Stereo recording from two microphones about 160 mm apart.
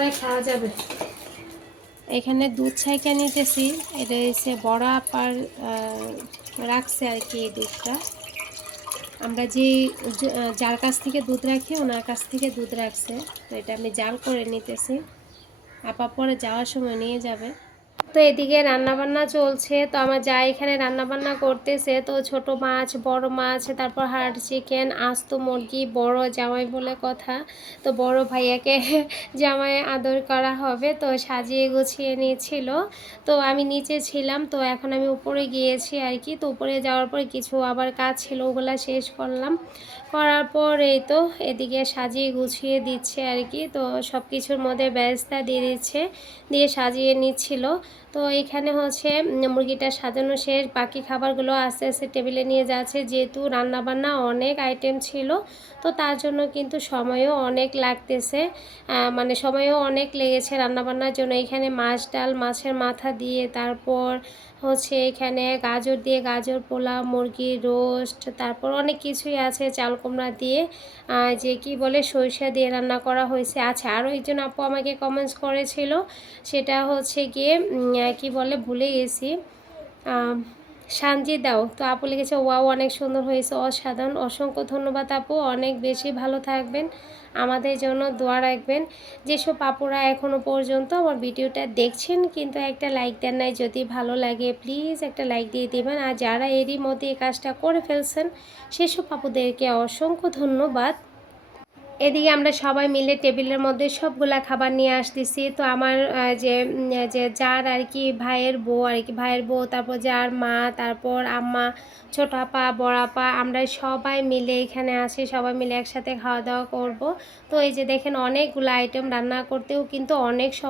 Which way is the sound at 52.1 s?
35° left (ahead or behind).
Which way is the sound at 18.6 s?
5° left (ahead or behind).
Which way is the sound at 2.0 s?
35° right (ahead or behind).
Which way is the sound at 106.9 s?
10° right (ahead or behind).